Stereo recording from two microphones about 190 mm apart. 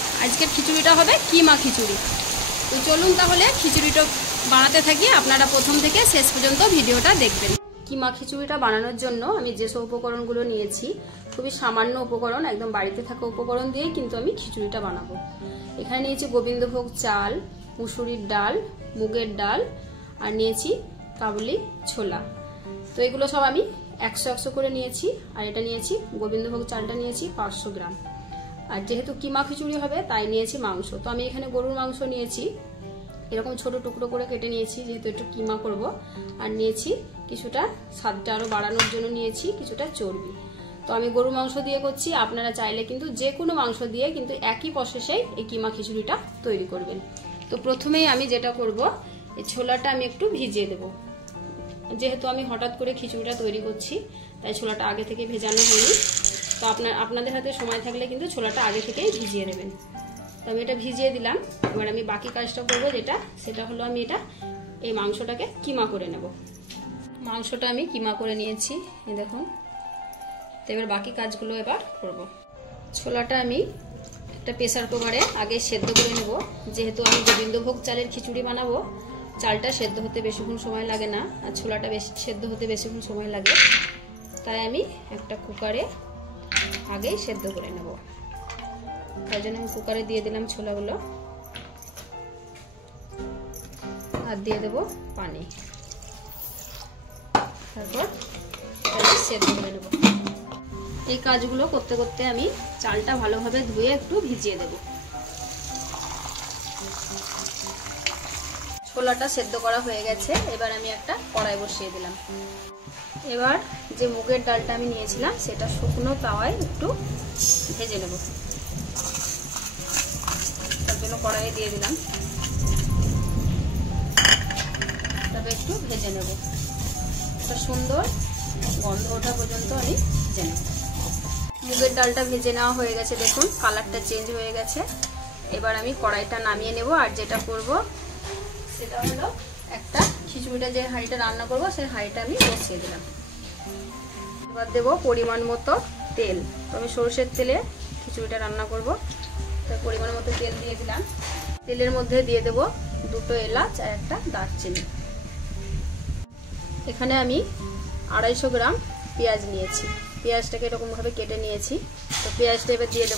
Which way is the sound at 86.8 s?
45° right (ahead or behind).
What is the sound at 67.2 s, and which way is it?
A woman's voice, 50° right (ahead or behind).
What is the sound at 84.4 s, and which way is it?
A woman's voice, 40° right (ahead or behind).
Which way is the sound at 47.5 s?
50° right (ahead or behind).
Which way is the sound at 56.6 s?
35° right (ahead or behind).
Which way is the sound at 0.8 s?
55° left (ahead or behind).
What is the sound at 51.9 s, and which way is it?
Speech, 35° right (ahead or behind).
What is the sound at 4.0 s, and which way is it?
Speech, 65° left (ahead or behind).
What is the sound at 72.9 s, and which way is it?
A woman's voice, 45° right (ahead or behind).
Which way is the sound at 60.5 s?
40° right (ahead or behind).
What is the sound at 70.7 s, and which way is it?
A woman's voice, 50° right (ahead or behind).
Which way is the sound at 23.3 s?
25° right (ahead or behind).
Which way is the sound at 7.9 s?
25° right (ahead or behind).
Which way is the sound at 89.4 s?
45° right (ahead or behind).